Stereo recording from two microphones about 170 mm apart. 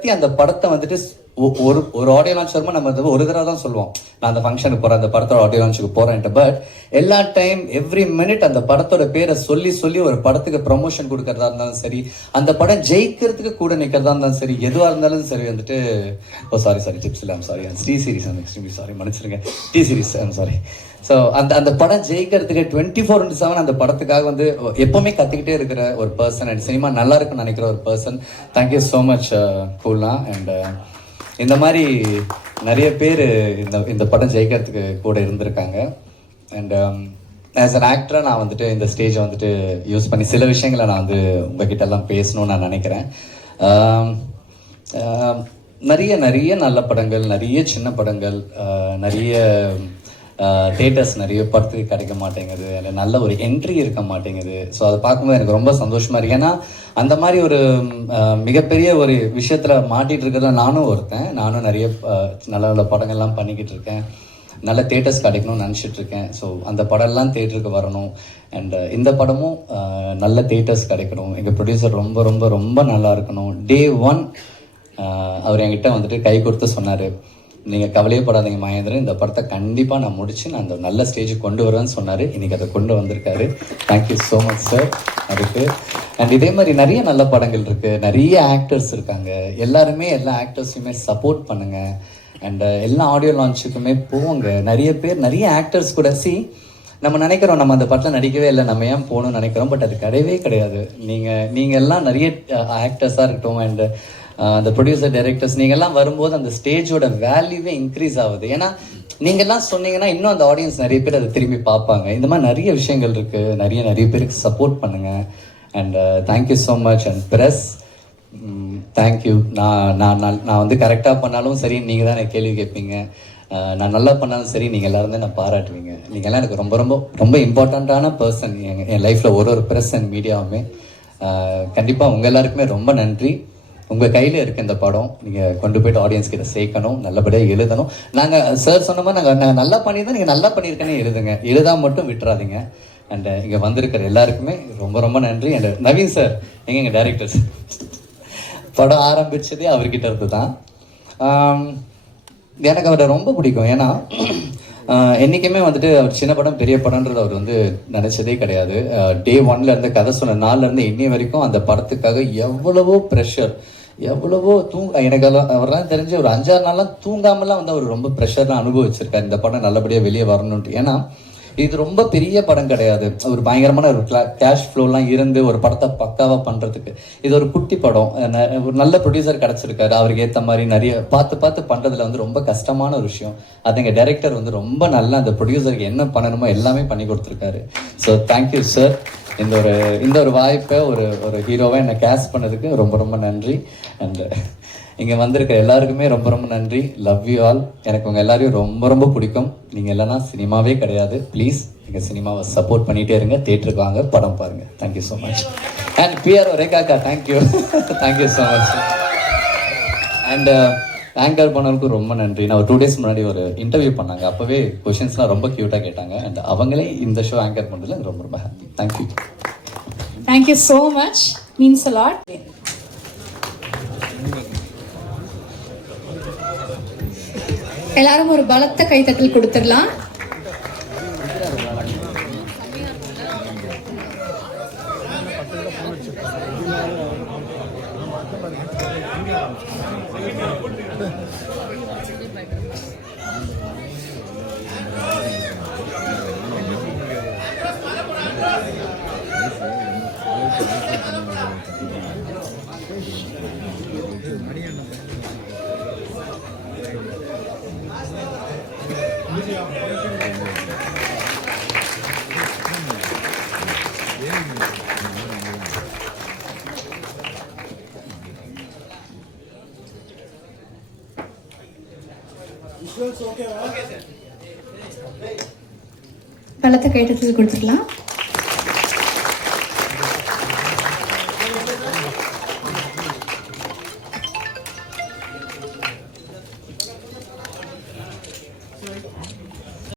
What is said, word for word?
அந்த படத்தை வந்துட்டு ஒரு ஒரு ஆடியோ லான்ச் வருமா நம்ம ஒரு தடவை தான் சொல்லுவோம், நான் அந்த ஃபங்க்ஷனுக்கு போறேன், அந்த படத்தோட ஆடியோ லான்ச்சுக்கு போறேன்ட்டு. பட் எல்லா டைம் எவ்ரி மினிட் அந்த படத்தோட பேரை சொல்லி சொல்லி ஒரு படத்துக்கு ப்ரமோஷன் கொடுக்கறதா இருந்தாலும் சரி, அந்த படம் ஜெயிக்கிறதுக்கு கூட நிற்கிறதா இருந்தாலும் சரி, எதுவாக இருந்தாலும் சரி வந்துட்டு ஓ சாரி சாரி டிப்ஸ் இல்லை I'm sorry D series I'm extremely sorry மன்னிச்சிருங்க D series I'm sorry. So அந்த அந்த படம் ஜெயிக்கிறதுக்கு டுவெண்ட்டி ஃபோர் இன்ட்டு செவன் அந்த படத்துக்காக வந்து எப்பவுமே கற்றுக்கிட்டே இருக்கிற ஒரு பர்சன் அண்ட் சினிமா நல்லா இருக்குன்னு நினைக்கிற ஒரு person. Thank you so much கூல்னா. And இந்த மாதிரி நிறைய பேர் இந்த இந்த படம் ஜெயிக்கிறதுக்கு கூட இருந்திருக்காங்க. அண்ட் ஆஸ் அன் ஆக்டராக நான் வந்துட்டு இந்த ஸ்டேஜை வந்துட்டு யூஸ் பண்ணி சில விஷயங்களை நான் வந்து உங்ககிட்ட எல்லாம் பேசணும்னு நான் நினைக்கிறேன். நிறைய நிறைய நல்ல படங்கள், நிறைய சின்ன படங்கள், நிறைய தேட்டர்ஸ் நிறைய படத்துக்கு கிடைக்க மாட்டேங்குது, அதில் நல்ல ஒரு என்ட்ரி இருக்க மாட்டேங்குது. ஸோ அதை பார்க்கும்போது எனக்கு ரொம்ப சந்தோஷமாக இருக்குது. ஏன்னா அந்த மாதிரி ஒரு மிகப்பெரிய ஒரு விஷயத்தில் மாட்டிகிட்டு இருக்கிறத நானும் ஒருத்தன். நானும் நிறைய நல்ல நல்ல படங்கள்லாம் பண்ணிக்கிட்டு இருக்கேன், நல்ல தேட்டர்ஸ் கிடைக்கணும்னு நினச்சிட்ருக்கேன். ஸோ அந்த படம்லாம் தேட்டருக்கு வரணும். அண்ட் இந்த படமும் நல்ல தேட்டர்ஸ் கிடைக்கணும். எங்கள் ப்ரொடியூசர் ரொம்ப ரொம்ப ரொம்ப நல்லா இருக்கணும். டே ஒன் அவர் என்கிட்ட வந்துட்டு கை கொடுத்து சொன்னார், நீங்கள் கவலையே படாதீங்க மகேந்திரன், இந்த படத்தை கண்டிப்பாக நான் முடிச்சு நான் அந்த நல்ல ஸ்டேஜுக்கு கொண்டு வருவேன்னு சொன்னார். இன்றைக்கி அதை கொண்டு வந்திருக்காரு. தேங்க்யூ ஸோ மச் சார் அதுக்கு. அண்ட் இதே மாதிரி நிறைய நல்ல படங்கள் இருக்குது, நிறைய ஆக்டர்ஸ் இருக்காங்க. எல்லாருமே எல்லா ஆக்டர்ஸையுமே சப்போர்ட் பண்ணுங்கள். அண்ட் எல்லா ஆடியோ லான்ச்சுக்குமே போங்க. நிறைய பேர் நிறைய ஆக்டர்ஸ் கூட சி நம்ம நினைக்கிறோம் நம்ம அந்த படத்தில் நடிக்கவே இல்லை, நம்ம ஏன் போகணும்னு நினைக்கிறோம். பட் அது கிடையவே கிடையாது. நீங்கள் நீங்கள் எல்லாம் நிறைய ஆக்டர்ஸாக இருக்கட்டும் அண்ட் அந்த ப்ரொடியூசர் டைரக்டர்ஸ் நீங்கள்லாம் வரும்போது அந்த ஸ்டேஜோட வேல்யூவே இன்க்ரீஸ் ஆகுது. ஏன்னா நீங்கள்லாம் சொன்னீங்கன்னா இன்னும் அந்த ஆடியன்ஸ் நிறைய பேர் அதை திரும்பி பார்ப்பாங்க. இந்த மாதிரி நிறைய விஷயங்கள் இருக்குது. நிறைய நிறைய பேருக்கு சப்போர்ட் பண்ணுங்கள். And thank you so much. And press thank you. நான் நான் நான் வந்து கரெக்டாக பண்ணாலும் சரி நீங்கள் தான் எனக்கு கேள்வி கேட்பீங்க, நான் நல்லா பண்ணாலும் சரி நீங்கள் எல்லாரும் தான் நான் பாராட்டுவீங்க. நீங்கள்லாம் எனக்கு ரொம்ப ரொம்ப ரொம்ப இம்பார்ட்டண்ட்டான பர்சன் என் என் லைஃப்பில். ஒரு ஒரு ப்ரெஸ் அண்ட் மீடியாவுமே கண்டிப்பாக உங்கள் எல்லாருக்குமே ரொம்ப நன்றி. உங்கள் கையில் இருக்க இந்த படம் நீங்கள் கொண்டு போய்ட்டு ஆடியன்ஸ் கிட்ட சேர்க்கணும், நல்லபடியாக எழுதணும். நாங்கள் சார் சொன்ன மாதிரி நாங்கள் நாங்கள் நல்லா பண்ணியிருந்தோம், நீங்கள் நல்லா பண்ணியிருக்கேன்னு எழுதுங்க, எழுதாமல் மட்டும் விட்டுறாதீங்க. அண்ட் இங்கே வந்திருக்கிற எல்லாருக்குமே ரொம்ப ரொம்ப நன்றி. அண்ட் நவீன் சார் எங்க எங்கள் டைரக்டர்ஸ் படம் ஆரம்பித்ததே அவர்கிட்ட இருந்து தான். எனக்கு அவரை ரொம்ப பிடிக்கும். ஏன்னா என்றைக்குமே வந்துட்டு அவர் சின்ன படம் பெரிய படம்ன்றது அவர் வந்து நினச்சதே கிடையாது. டே ஒன்ல இருந்து கதை சொன்ன நாள்ல இருந்து இன்னி வரைக்கும் அந்த படத்துக்காக எவ்வளவோ ப்ரெஷர், எவ்வளவோ தூங்க எனக்கு அவரெல்லாம் தெரிஞ்சு ஒரு அஞ்சாறு நாள்லாம் தூங்காமலாம் வந்து அவர் ரொம்ப ப்ரெஷர்லாம் அனுபவிச்சிருக்காரு இந்த படம் நல்லபடியாக வெளியே வரணுன்ட்டு. ஏன்னா இது ரொம்ப பெரிய படம் கிடையாது, ஒரு பயங்கரமான ஒரு கேஷ் ஃப்ளோலாம் இருந்து ஒரு படத்தை பக்காவாக பண்ணுறதுக்கு. இது ஒரு குட்டி படம், ஒரு நல்ல ப்ரொடியூசர் கிடச்சிருக்காரு, அவருக்கு ஏற்ற மாதிரி நிறைய பார்த்து பார்த்து பண்ணுறதுல வந்து ரொம்ப கஷ்டமான ஒரு விஷயம். அது எங்கள் டைரக்டர் வந்து ரொம்ப நல்லா அந்த ப்ரொடியூசருக்கு என்ன பண்ணணுமோ எல்லாமே பண்ணி கொடுத்துருக்காரு. So thank you sir. இந்த ஒரு இந்த ஒரு வாய்ப்பை ஒரு ஒரு ஹீரோவை என்னை கேஸ்ட் பண்ணதுக்கு ரொம்ப ரொம்ப நன்றி. அண்ட் இங்கே வந்திருக்க எல்லாருக்குமே ரொம்ப ரொம்ப நன்றி. Love you all. எனக்கு உங்கள் எல்லாரையும் ரொம்ப ரொம்ப பிடிக்கும். நீங்கள் இல்லைனா சினிமாவே கிடையாது. ப்ளீஸ் நீங்கள் சினிமாவை சப்போர்ட் பண்ணிகிட்டே இருங்க, தேட்டருக்கு வாங்க, படம் பாருங்கள். Thank you so much. And PR ரேகாக்கா thank you thank you so much. And anchor பண்ணவனுக்கும் ரொம்ப நன்றி. நான் ஒரு டூ டேஸ் முன்னாடி ஒரு இன்டர்வியூ பண்ணாங்க, அப்போவே கொஷின்ஸ்லாம் ரொம்ப க்யூட்டாக கேட்டாங்க. அண்ட் அவங்களே இந்த ஷோ ஆங்கர் பண்ணுறதுல எனக்கு ரொம்ப ரொம்ப happy. Thank you thank you so much. Means a lot. எல்லாரும் ஒரு பலத்த கைத்தட்டல் கொடுத்துடலாம். பலத்த கைத்தட்டல் கொடுத்துக்கலாம்.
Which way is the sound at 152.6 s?
30° left (ahead or behind).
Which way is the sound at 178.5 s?
35° left (ahead or behind).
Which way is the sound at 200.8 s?
35° left (ahead or behind).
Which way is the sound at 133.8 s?
35° left (ahead or behind).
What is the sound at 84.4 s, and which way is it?
Speech, 5° right (ahead or behind).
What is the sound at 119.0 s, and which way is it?
A man's voice, 35° left (ahead or behind).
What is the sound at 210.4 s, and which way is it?
A man's voice, 35° left (ahead or behind).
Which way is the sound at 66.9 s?
35° left (ahead or behind).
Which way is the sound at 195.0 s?
35° left (ahead or behind).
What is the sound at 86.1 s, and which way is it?
A man's voice, 30° left (ahead or behind).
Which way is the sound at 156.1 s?
30° left (ahead or behind).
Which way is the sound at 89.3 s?
35° left (ahead or behind).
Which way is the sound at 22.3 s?
30° left (ahead or behind).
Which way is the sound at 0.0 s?
30° left (ahead or behind).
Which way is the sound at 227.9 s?
55° left (ahead or behind).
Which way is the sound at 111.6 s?
35° left (ahead or behind).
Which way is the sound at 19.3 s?
30° left (ahead or behind).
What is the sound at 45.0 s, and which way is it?
Speech, 35° left (ahead or behind).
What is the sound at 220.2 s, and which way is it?
A man's voice, 30° left (ahead or behind).